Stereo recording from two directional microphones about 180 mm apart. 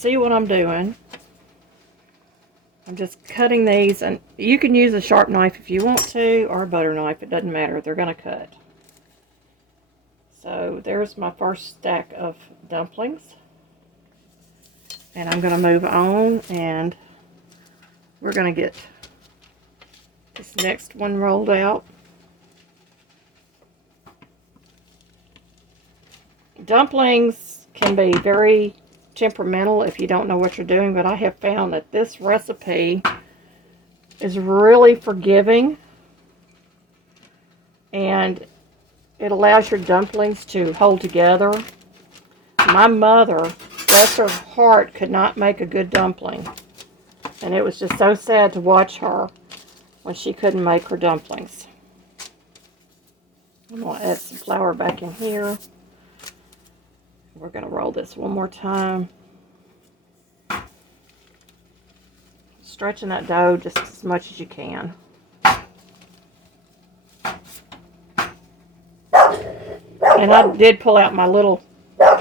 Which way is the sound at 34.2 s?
20° right (ahead or behind).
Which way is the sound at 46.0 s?
30° right (ahead or behind).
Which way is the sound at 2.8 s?
55° right (ahead or behind).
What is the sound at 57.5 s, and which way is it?
Speech, 35° right (ahead or behind).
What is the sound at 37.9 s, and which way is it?
Speech, 35° right (ahead or behind).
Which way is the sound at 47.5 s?
25° right (ahead or behind).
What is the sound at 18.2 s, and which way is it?
Speech, 55° right (ahead or behind).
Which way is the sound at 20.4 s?
50° right (ahead or behind).